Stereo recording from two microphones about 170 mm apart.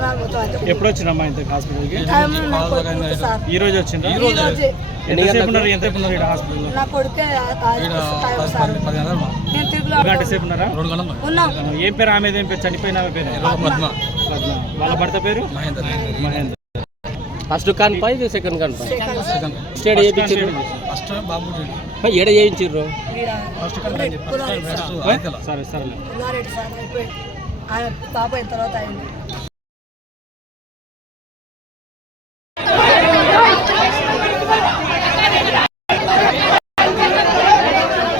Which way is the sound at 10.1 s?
70° right (ahead or behind).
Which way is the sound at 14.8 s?
65° right (ahead or behind).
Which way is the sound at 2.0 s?
10° right (ahead or behind).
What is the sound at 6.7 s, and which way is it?
Speech, 15° right (ahead or behind).